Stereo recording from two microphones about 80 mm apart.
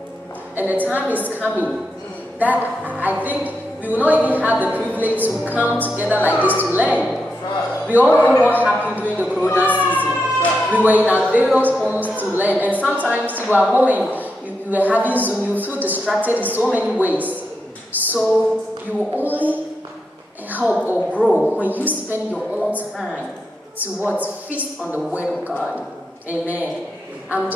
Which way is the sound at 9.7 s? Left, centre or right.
Left.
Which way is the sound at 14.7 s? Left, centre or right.
Right.